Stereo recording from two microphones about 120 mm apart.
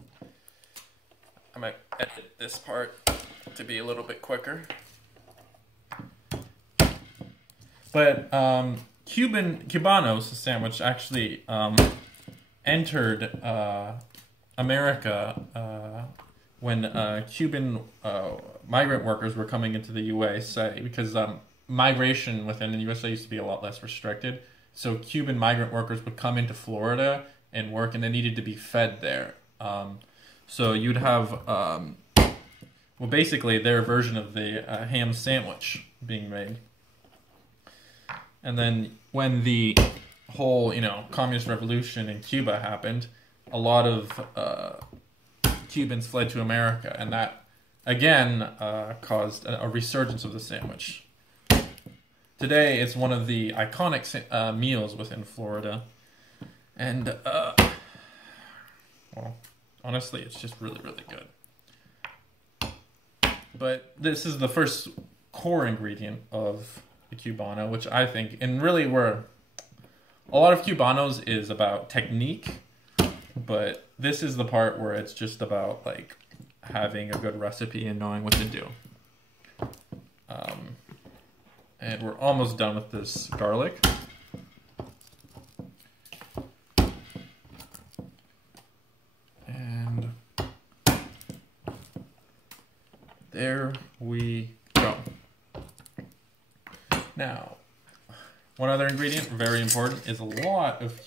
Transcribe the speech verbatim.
I'm going to edit this part to be a little bit quicker. But um, Cuban Cubanos sandwich actually um, entered uh, America uh, when uh, Cuban uh, migrant workers were coming into the U S A, because um, migration within the U S A used to be a lot less restricted. So Cuban migrant workers would come into Florida and work, and they needed to be fed there. Um, so you'd have, um, well, basically their version of the uh, ham sandwich being made. And then when the whole, you know, communist revolution in Cuba happened, a lot of uh, Cubans fled to America, and that, again, uh, caused a, a resurgence of the sandwich. Today, it's one of the iconic uh, meals within Florida, and, uh, well, honestly, it's just really, really good. But this is the first core ingredient of the Cubano, which I think, and really where a lot of Cubanos is about technique, but this is the part where it's just about like having a good recipe and knowing what to do. Um, and we're almost done with this garlic. And there we go. Now, one other ingredient, very important, is a lot of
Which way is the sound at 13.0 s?
Centre (ahead or behind).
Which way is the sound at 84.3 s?
20° right (ahead or behind).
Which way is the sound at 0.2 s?
25° right (ahead or behind).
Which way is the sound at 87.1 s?
Centre (ahead or behind).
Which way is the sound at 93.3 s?
15° left (ahead or behind).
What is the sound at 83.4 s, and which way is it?
Speech, 20° right (ahead or behind).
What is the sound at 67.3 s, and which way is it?
Speech, 5° left (ahead or behind).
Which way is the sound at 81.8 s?
10° left (ahead or behind).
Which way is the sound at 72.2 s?
5° left (ahead or behind).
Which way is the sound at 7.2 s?
35° right (ahead or behind).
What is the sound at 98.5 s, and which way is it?
Speech, 10° left (ahead or behind).